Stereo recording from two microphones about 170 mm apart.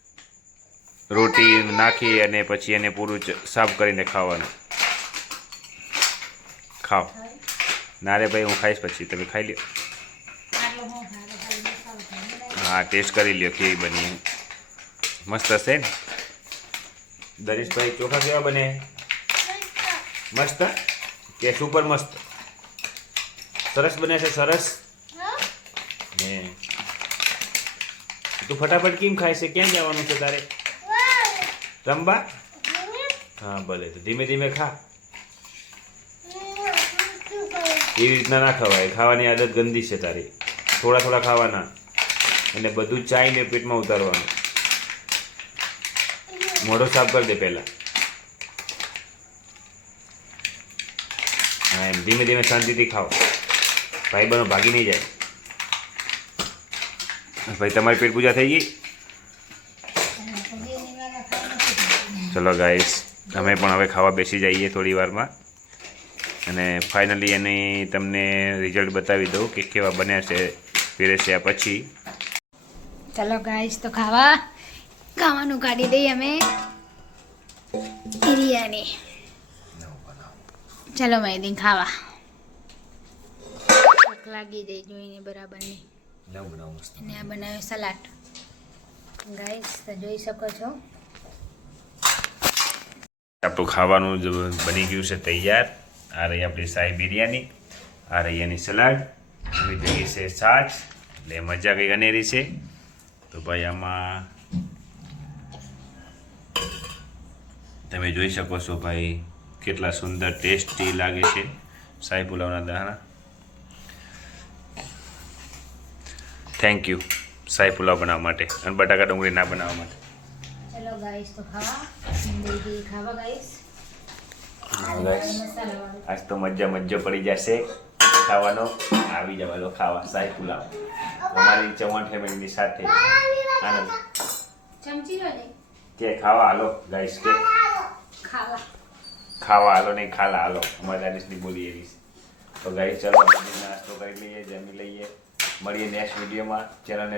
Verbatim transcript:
રોટી નાખી અને પછી એને પૂરું સાફ કરીને ખાવાનું. ખાઓ. ના રે ભાઈ, હું ખાઈશ પછી, તમે ખાઈ લ્યો. હા, ટેસ્ટ કરી લ્યો કેવી બની. મસ્ત હશે ને? દરેશભાઈ ચોખા કેવા બને? મસ્ત કે સુપર મસ્ત? સરસ બને છે, સરસ. ને તું ફટાફટ કેમ ખાય છે? ક્યાં જવાનું છે તારે? રમવા? હા ભલે, તો ધીમે ધીમે ખા. એવી રીતના ના ખવાય, ખાવાની આદત ગંદી છે તારી. થોડા થોડા ખાવાના અને બધું ચાઈને પેટમાં ઉતારવાનું. મોઢો સાફ કરી દે પહેલા. હા, એમ ધીમે ધીમે શાંતિથી ખાઓ. ભાઈ બનો ભાગી નહીં જાય. ભાઈ તમારી પેટ પૂજા થઈ ગઈ? ચલો ગાઈસ, અમે પણ હવે ખાવા બેસી જઈએ થોડી વારમાં અને ફાઇનલી એની તમને રિઝલ્ટ બતાવી દઉં કે કેવા બન્યા છે પીરસ્યા પછી. ચલો ગાઈસ, તો ખાવા ખાવાનું કાઢી દઈએ અમે. બિરયાની. ચલો મહેદી ખાવા. ભૂખ લાગી જાય જોઈને બરાબરની. અને આ બનાવ્યો સલાડ. ગાઈસ તો જોઈ શકો છો આપણું ખાવાનું બની ગયું છે તૈયાર. આ રહી આપણી શાહી બિરયાની, આ રહી એની સલાડ, એવી જગ્યાએ છે છાશ, એટલે મજા કંઈક અનેરી છે. તો ભાઈ આમાં તમે જોઈ શકો છો ભાઈ કેટલા સુંદર ટેસ્ટી લાગે છે શાહી પુલાવના દાણા. થેન્ક યુ શાહી પુલાવ બનાવવા માટે અને બટાકા ડુંગળી ના બનાવવા માટે. ચલો ગાઈસ, તો ખાવા દેવી ખાવા ગાઈસ. આજ તો મજા મજો પડી જશે ખાવાનો. આવી જવાનો ખાવા શાહી પુલાવ અમારી ચૌહાણ ફેમિલીની સાથે. આનંદ ચમચી લો ને કે ખાવા હાલો ગાઈસ, કે ખાવા ખાવા હાલો નહીં ખાલા હાલો. અમારી દાદીસની બોલી એવી. તો ગાઈસ ચલો નાસ્તો કરી લઈએ, જમી લઈએ. મળીએ નેક્સ્ટ વિડીયોમાં. ચેનલને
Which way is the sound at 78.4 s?
5° right (ahead or behind).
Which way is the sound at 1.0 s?
5° left (ahead or behind).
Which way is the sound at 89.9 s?
Centre (ahead or behind).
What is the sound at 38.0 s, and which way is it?
Speech, 25° left (ahead or behind).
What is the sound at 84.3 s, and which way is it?
Speech, 10° right (ahead or behind).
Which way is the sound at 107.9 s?
Centre (ahead or behind).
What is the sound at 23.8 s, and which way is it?
Speech, 25° left (ahead or behind).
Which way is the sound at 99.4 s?
60° right (ahead or behind).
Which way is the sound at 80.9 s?
Centre (ahead or behind).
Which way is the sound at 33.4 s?
25° left (ahead or behind).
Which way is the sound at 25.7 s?
15° left (ahead or behind).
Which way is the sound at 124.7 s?
25° left (ahead or behind).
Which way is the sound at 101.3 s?
Centre (ahead or behind).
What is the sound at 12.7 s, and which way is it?
Speech, centre (ahead or behind).